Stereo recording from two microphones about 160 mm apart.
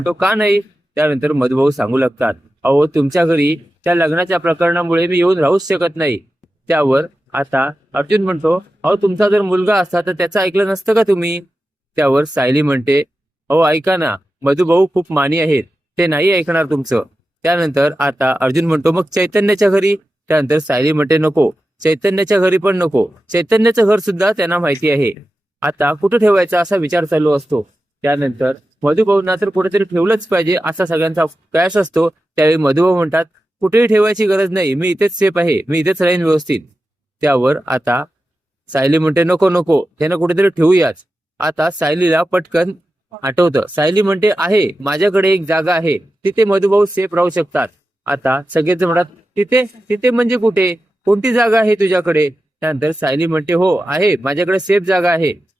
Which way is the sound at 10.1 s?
20° right (ahead or behind).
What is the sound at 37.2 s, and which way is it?
Speech, 15° right (ahead or behind).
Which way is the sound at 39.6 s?
20° right (ahead or behind).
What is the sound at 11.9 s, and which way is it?
Speech, 15° right (ahead or behind).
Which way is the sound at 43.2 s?
20° right (ahead or behind).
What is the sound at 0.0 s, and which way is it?
A man's voice, 10° right (ahead or behind).